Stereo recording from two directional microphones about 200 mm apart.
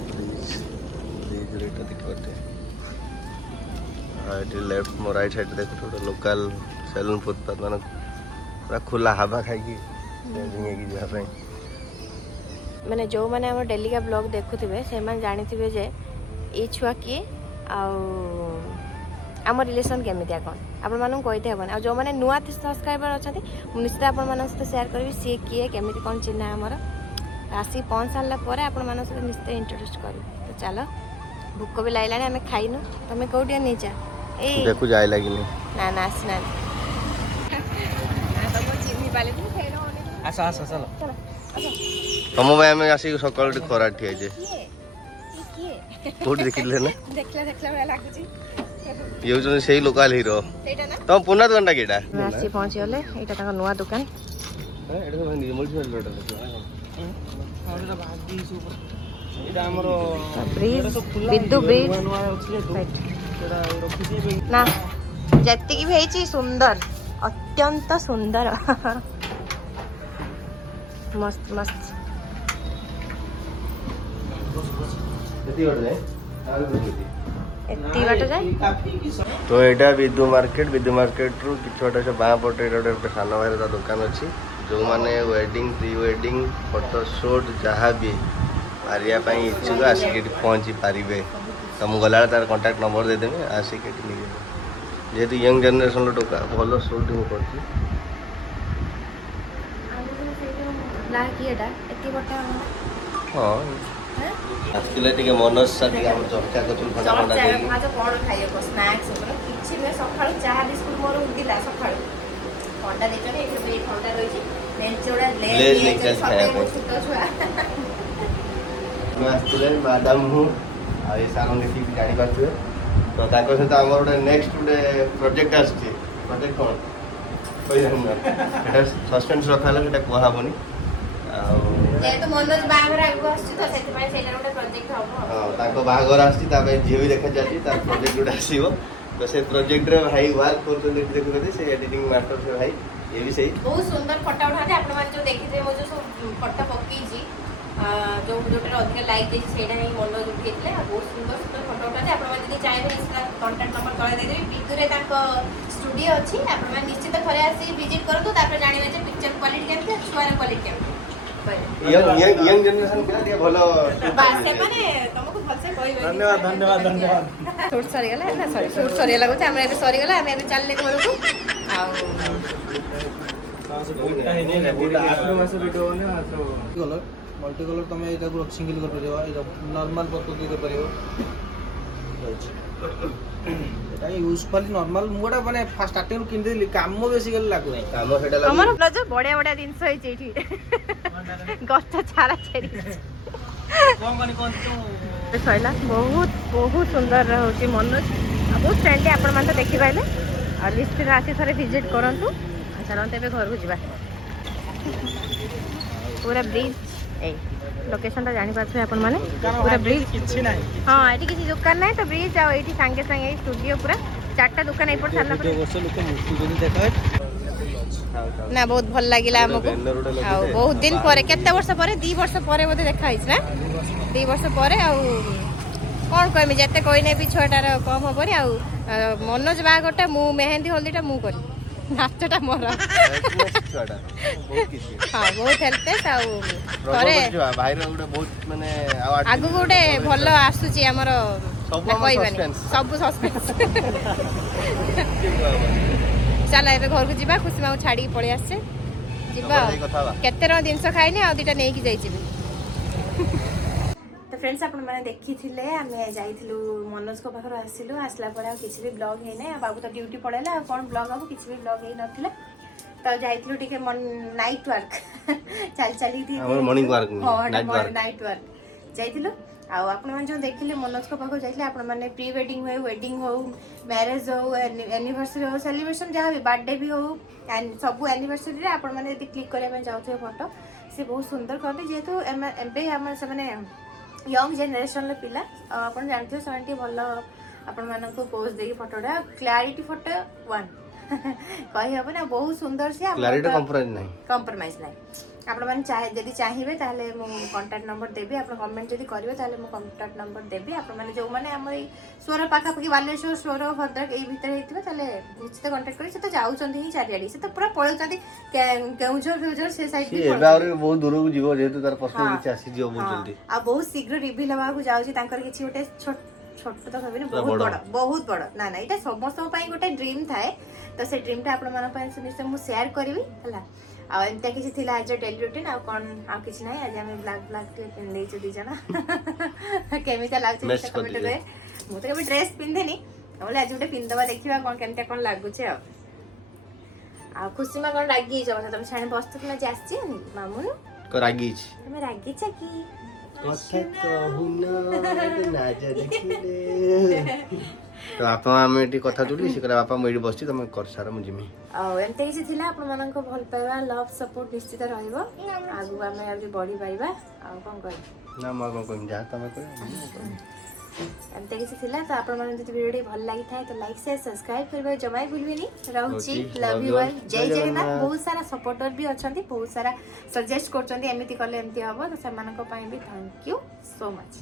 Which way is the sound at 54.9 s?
50° right (ahead or behind).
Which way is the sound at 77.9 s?
5° right (ahead or behind).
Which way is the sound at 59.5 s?
45° right (ahead or behind).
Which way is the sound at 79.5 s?
10° right (ahead or behind).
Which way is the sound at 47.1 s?
30° right (ahead or behind).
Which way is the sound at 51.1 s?
Centre (ahead or behind).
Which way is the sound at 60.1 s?
5° right (ahead or behind).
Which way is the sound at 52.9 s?
10° right (ahead or behind).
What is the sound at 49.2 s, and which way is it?
Speech, centre (ahead or behind).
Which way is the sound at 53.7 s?
Centre (ahead or behind).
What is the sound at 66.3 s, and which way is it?
Speech, 15° right (ahead or behind).